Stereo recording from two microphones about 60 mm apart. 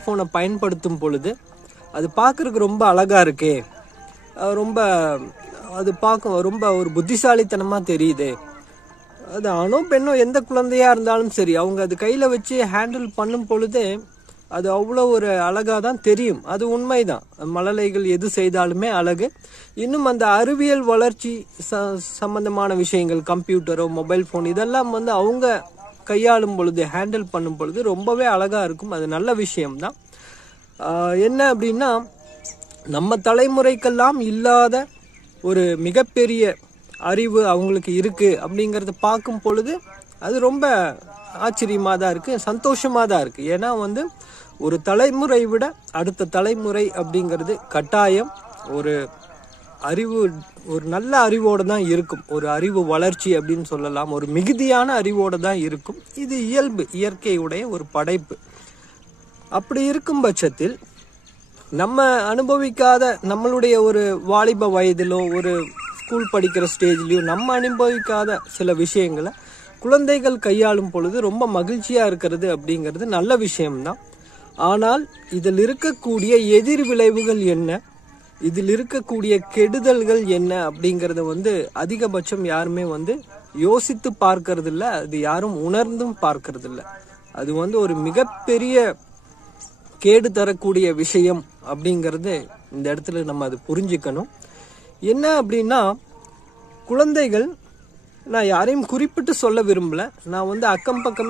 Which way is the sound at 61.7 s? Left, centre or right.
Centre.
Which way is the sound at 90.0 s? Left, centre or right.
Centre.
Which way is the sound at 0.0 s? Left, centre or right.
Centre.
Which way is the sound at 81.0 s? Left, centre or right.
Centre.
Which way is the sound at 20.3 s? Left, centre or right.
Centre.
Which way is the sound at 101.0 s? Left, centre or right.
Centre.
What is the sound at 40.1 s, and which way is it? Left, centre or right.
Speech, centre.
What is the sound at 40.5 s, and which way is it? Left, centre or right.
Speech, centre.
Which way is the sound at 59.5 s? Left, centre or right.
Centre.